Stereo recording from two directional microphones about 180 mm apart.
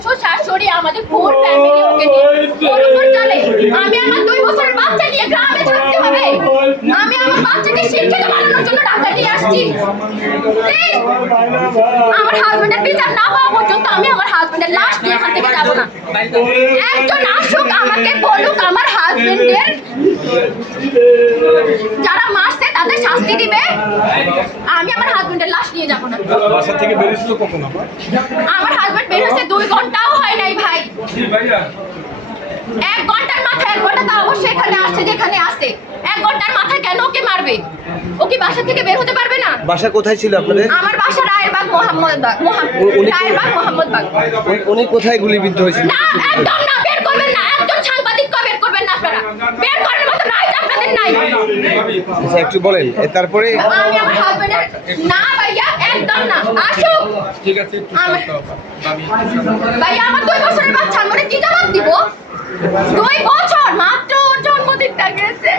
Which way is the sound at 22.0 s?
10° right (ahead or behind).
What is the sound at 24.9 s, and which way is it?
Speech, 15° right (ahead or behind).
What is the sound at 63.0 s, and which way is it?
Speech, 10° left (ahead or behind).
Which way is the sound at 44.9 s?
10° right (ahead or behind).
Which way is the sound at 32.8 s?
5° right (ahead or behind).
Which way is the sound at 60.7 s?
Centre (ahead or behind).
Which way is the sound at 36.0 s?
Centre (ahead or behind).